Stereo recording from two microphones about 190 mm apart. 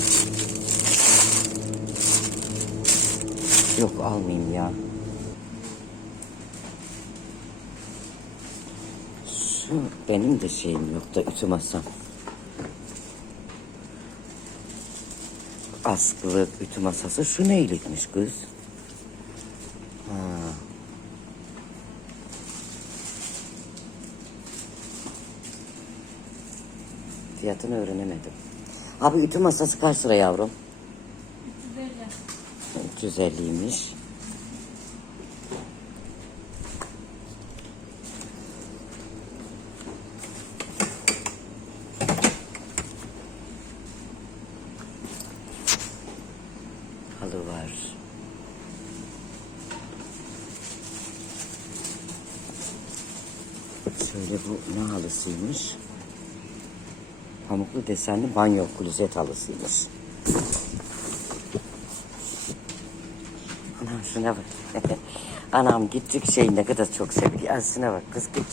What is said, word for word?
Yok, almayayım ya. Şu benim de şeyim yok da ütü masam. Askılık ütü masası. Şu neylikmiş kız? Ha. Fiyatını öğrenemedim. Abi ütü masası kaç lira yavrum? üç yüz elli. üç yüz elliymiş. Halı var. Şöyle bu ne halısıymış? Pamuklu desenli banyo klozet halısıymış. Anam şuna bak. Anam gittik şey ne kadar çok seviyor. Şuna bak kız git.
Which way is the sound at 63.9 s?
5° left (ahead or behind).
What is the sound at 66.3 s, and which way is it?
Speech, 5° left (ahead or behind).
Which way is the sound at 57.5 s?
10° left (ahead or behind).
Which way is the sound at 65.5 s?
5° left (ahead or behind).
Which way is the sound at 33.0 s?
25° left (ahead or behind).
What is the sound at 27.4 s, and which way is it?
A man's voice, 15° left (ahead or behind).